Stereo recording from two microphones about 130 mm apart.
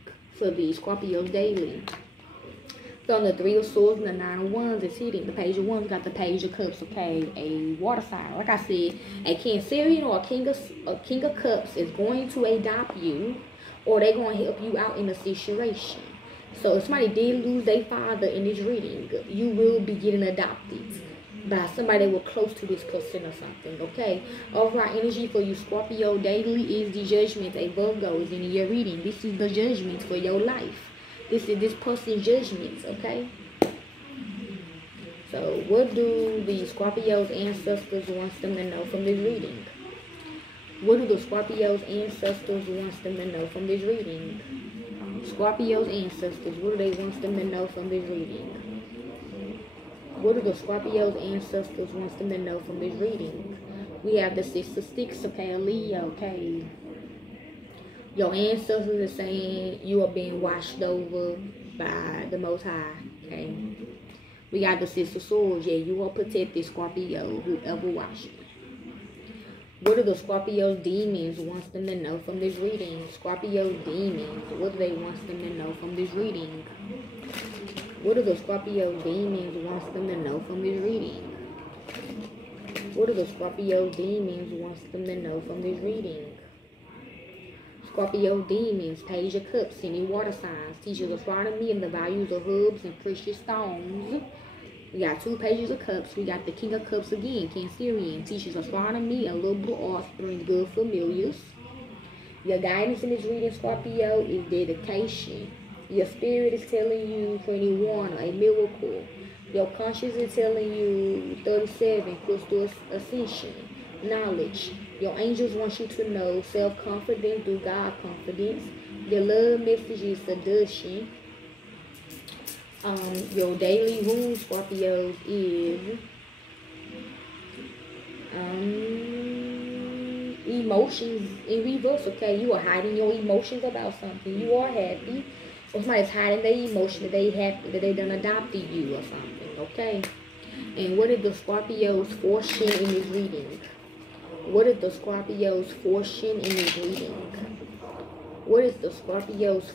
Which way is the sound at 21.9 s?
35° left (ahead or behind).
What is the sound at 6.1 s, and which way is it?
Speech, 30° left (ahead or behind).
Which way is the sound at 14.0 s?
35° left (ahead or behind).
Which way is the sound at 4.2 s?
90° left.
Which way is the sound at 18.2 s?
35° left (ahead or behind).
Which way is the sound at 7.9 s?
55° left (ahead or behind).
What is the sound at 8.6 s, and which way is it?
Speech, 35° left (ahead or behind).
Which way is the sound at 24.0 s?
35° left (ahead or behind).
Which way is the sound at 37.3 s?
35° left (ahead or behind).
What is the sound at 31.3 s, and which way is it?
Speech, 35° left (ahead or behind).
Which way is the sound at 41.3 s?
75° left (ahead or behind).